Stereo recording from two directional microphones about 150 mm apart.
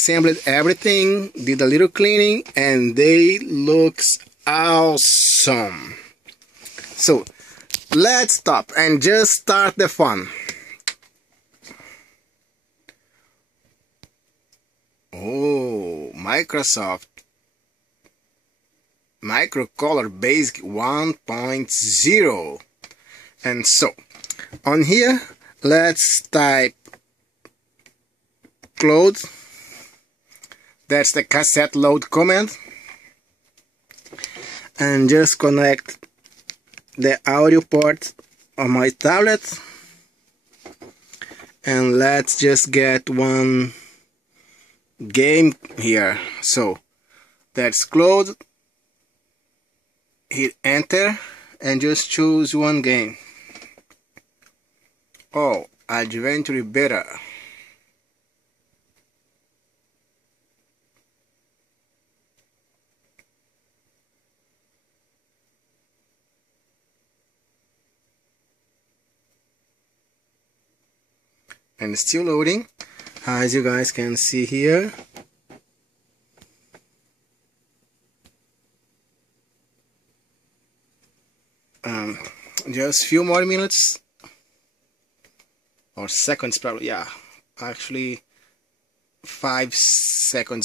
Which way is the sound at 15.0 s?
25° left (ahead or behind).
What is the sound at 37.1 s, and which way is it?
Speech, 5° left (ahead or behind).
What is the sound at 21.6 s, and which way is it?
Speech, centre (ahead or behind).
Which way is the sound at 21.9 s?
20° left (ahead or behind).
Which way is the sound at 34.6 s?
20° left (ahead or behind).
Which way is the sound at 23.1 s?
20° left (ahead or behind).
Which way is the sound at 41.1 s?
35° left (ahead or behind).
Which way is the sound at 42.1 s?
40° left (ahead or behind).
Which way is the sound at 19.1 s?
20° left (ahead or behind).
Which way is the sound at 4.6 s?
15° left (ahead or behind).